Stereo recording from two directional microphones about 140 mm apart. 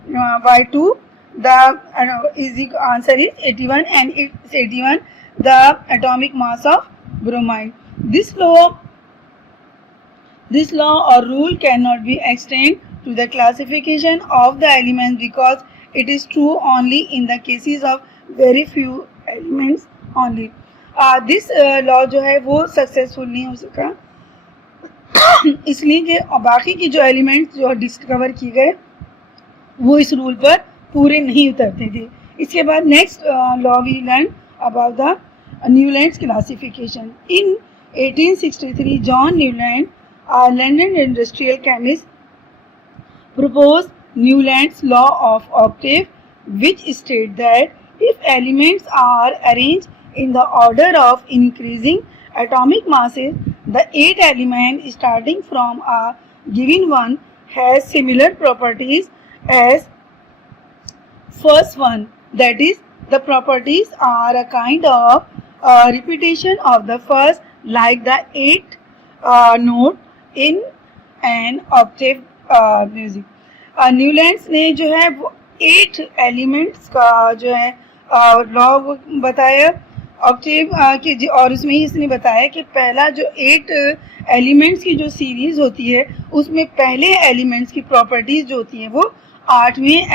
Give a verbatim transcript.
uh, by two. The uh, easy answer is eighty-one, and it's eighty-one the atomic mass of bromide. This law, this law or rule cannot be extended to the classification of the elements because it is true only in the cases of very few elements only. Uh, this uh, law जो है वो successful नहीं हो सका इसलिए कि बाकी की जो एलिमेंट्स जो डिस्कवर किए गए वो इस रूल पर पूरे नहीं उतरते थे. इसके बाद next law we learn about the Newlands classification. In eighteen sixty-three John Newland, a London industrial chemist, proposed Newland's law of octave, which states that if elements are arranged in the order of increasing atomic masses, the eight element starting from a given one has similar properties as first one. That is, the properties are a kind of uh, repetition of the first, like the eight uh, note in an octave uh, music. Newlands uh, ने जो है वो eight elements का जो है law uh, बताया Octave uh, के, और उसमें ही इसने बताया कि पहला जो एट एलिमेंट्स की जो सीरीज होती है उसमें पहले एलिमेंट्स की प्रॉपर्टीज जो होती है वो आठवें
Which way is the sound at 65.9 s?
75° left (ahead or behind).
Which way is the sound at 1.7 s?
40° left (ahead or behind).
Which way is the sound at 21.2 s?
35° left (ahead or behind).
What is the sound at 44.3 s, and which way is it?
A woman's voice, 70° left (ahead or behind).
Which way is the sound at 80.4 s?
80° left.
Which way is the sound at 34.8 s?
60° left (ahead or behind).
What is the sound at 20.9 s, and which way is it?
A woman's voice, 45° left (ahead or behind).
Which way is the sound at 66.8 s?
55° left (ahead or behind).